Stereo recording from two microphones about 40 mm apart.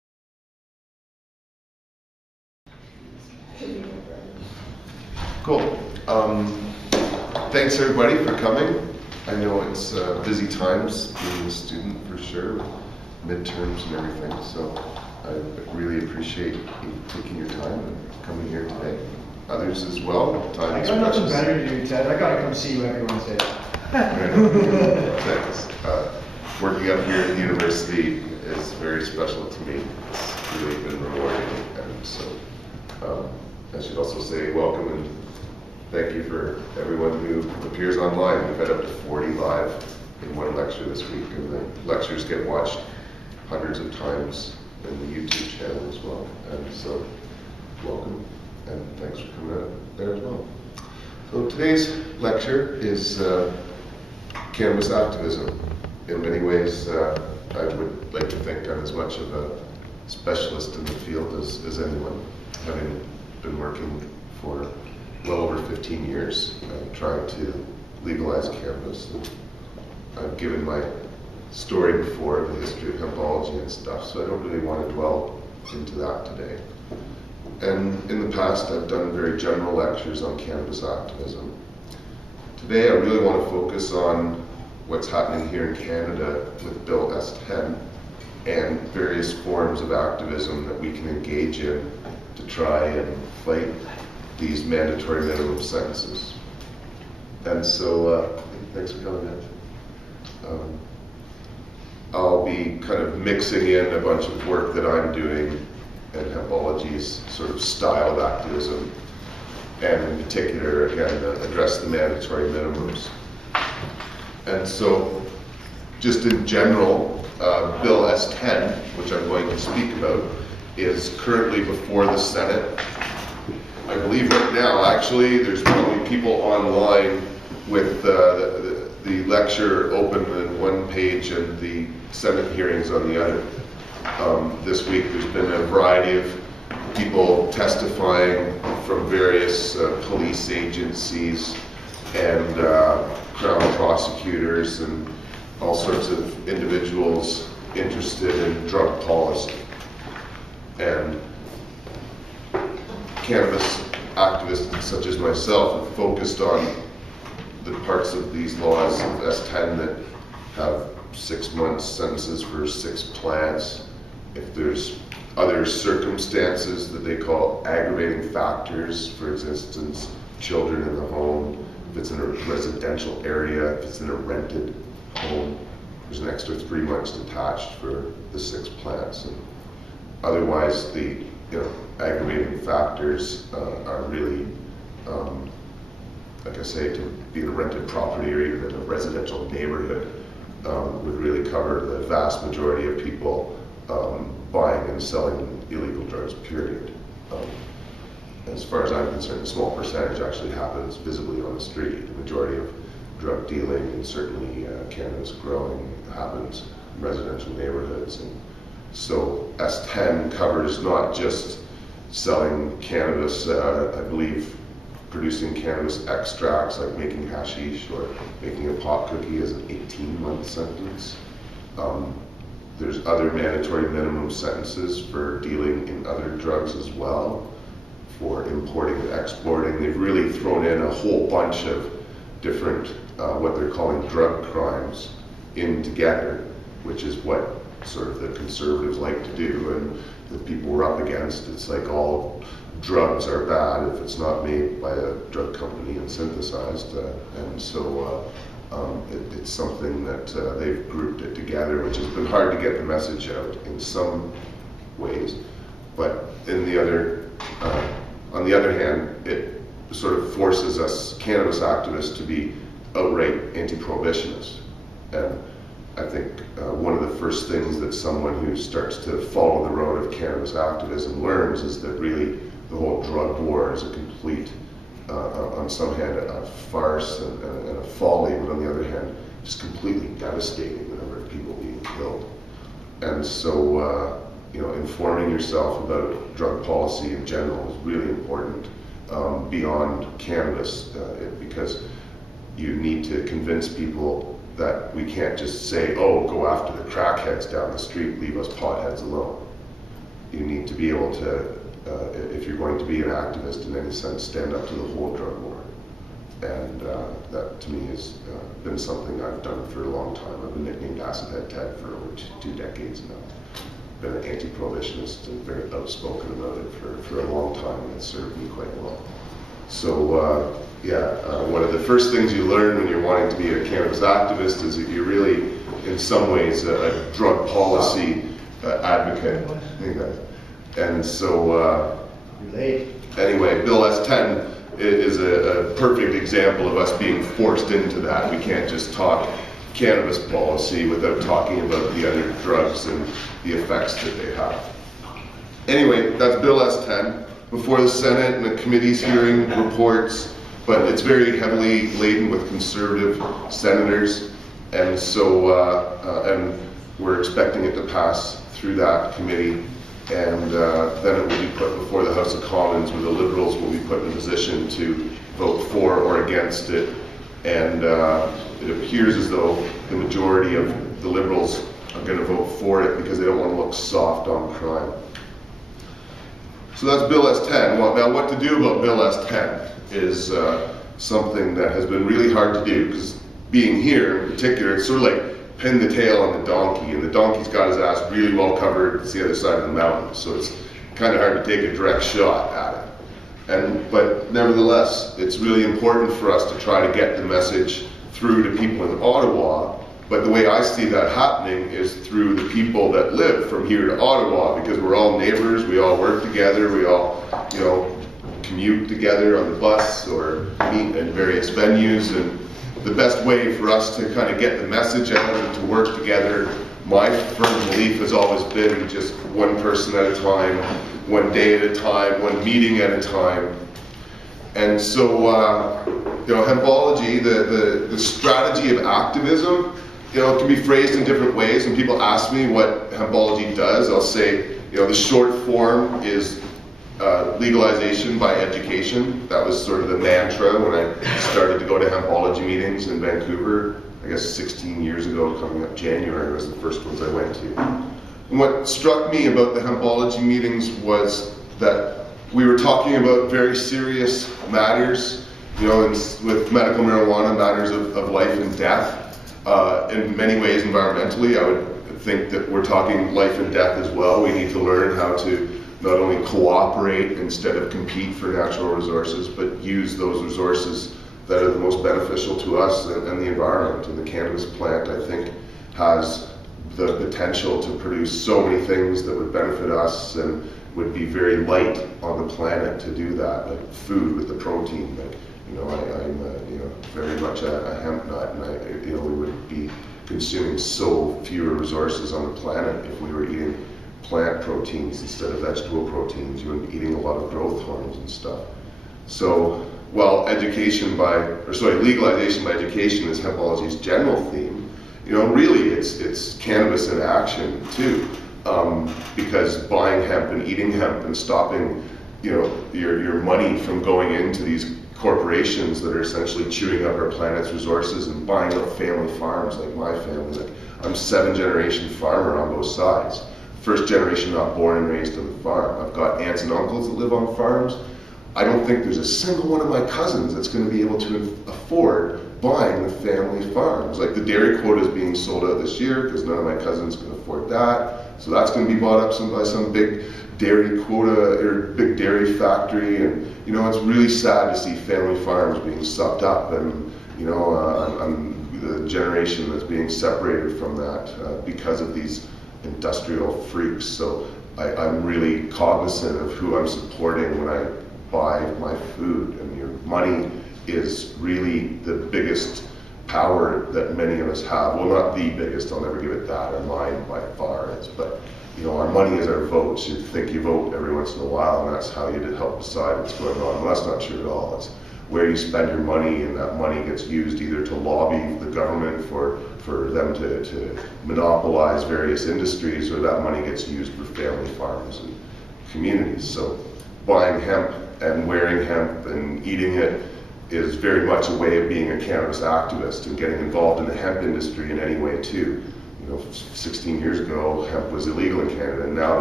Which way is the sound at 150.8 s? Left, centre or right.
Centre.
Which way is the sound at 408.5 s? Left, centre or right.
Centre.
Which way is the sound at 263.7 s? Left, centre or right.
Centre.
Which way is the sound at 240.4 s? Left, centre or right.
Centre.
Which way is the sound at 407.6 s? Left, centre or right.
Centre.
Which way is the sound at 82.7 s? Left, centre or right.
Centre.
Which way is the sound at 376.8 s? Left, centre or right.
Centre.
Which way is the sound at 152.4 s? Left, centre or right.
Centre.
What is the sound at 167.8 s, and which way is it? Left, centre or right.
A man's voice, centre.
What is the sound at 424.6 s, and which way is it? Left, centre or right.
A man's voice, centre.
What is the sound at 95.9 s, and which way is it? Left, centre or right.
A man's voice, centre.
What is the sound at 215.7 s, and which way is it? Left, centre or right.
Speech, centre.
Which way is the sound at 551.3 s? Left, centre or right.
Centre.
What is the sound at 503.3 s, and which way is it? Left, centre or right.
A man's voice, centre.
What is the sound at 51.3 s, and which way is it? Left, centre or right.
A man's voice, centre.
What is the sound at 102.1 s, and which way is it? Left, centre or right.
A man's voice, centre.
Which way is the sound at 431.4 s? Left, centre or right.
Centre.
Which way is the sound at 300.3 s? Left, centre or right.
Centre.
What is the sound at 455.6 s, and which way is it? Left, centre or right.
A man's voice, centre.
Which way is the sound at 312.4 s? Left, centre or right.
Centre.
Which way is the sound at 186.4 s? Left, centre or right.
Centre.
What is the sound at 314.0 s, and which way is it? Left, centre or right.
Speech, centre.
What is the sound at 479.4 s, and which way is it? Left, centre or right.
A man's voice, centre.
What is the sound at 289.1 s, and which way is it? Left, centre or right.
A man's voice, centre.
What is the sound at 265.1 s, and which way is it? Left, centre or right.
Speech, centre.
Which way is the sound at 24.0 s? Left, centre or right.
Centre.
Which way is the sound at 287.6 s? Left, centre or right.
Centre.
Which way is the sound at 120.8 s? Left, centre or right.
Centre.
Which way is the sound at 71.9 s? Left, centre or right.
Centre.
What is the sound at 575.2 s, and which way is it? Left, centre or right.
Speech, centre.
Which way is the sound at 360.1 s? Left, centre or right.
Centre.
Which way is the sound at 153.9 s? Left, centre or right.
Centre.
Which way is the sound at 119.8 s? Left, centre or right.
Centre.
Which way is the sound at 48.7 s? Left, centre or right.
Centre.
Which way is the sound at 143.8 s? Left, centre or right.
Centre.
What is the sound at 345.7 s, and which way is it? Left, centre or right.
Speech, centre.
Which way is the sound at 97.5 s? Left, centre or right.
Centre.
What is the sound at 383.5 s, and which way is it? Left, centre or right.
A man's voice, centre.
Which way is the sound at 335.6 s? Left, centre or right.
Centre.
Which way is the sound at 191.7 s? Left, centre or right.
Centre.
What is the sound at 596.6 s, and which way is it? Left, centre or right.
Speech, centre.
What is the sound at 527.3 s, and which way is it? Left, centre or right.
A man's voice, centre.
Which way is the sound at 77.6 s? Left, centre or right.
Centre.